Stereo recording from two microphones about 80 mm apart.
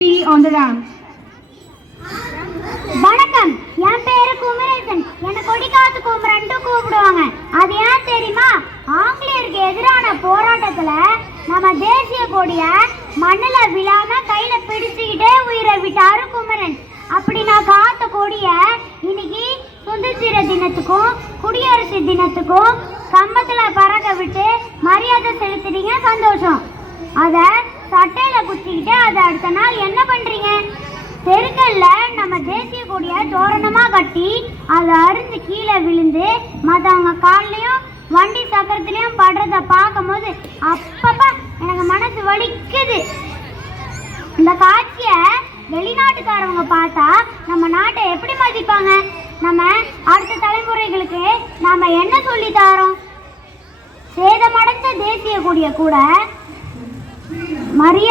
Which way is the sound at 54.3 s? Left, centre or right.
Right.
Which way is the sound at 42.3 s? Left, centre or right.
Right.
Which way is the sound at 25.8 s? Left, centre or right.
Right.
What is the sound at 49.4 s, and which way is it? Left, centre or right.
A child's voice, right.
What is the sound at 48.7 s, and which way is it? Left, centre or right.
A child's voice, right.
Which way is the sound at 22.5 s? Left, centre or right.
Right.